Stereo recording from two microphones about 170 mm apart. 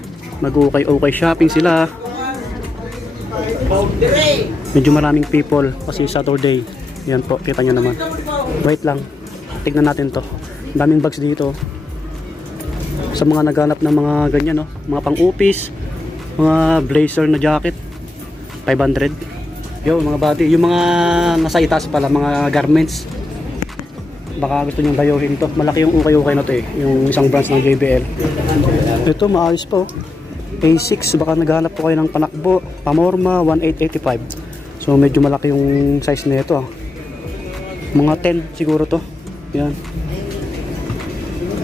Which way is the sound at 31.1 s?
15° left (ahead or behind).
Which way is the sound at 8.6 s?
20° left (ahead or behind).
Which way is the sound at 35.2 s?
Centre (ahead or behind).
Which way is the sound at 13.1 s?
20° left (ahead or behind).